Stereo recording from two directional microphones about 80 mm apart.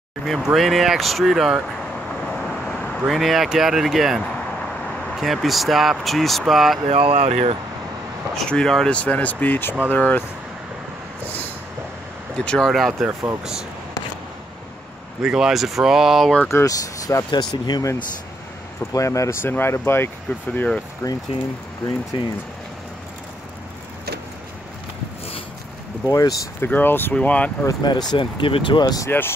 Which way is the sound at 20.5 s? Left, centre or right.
Centre.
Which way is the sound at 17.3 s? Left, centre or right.
Left.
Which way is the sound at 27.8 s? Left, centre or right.
Left.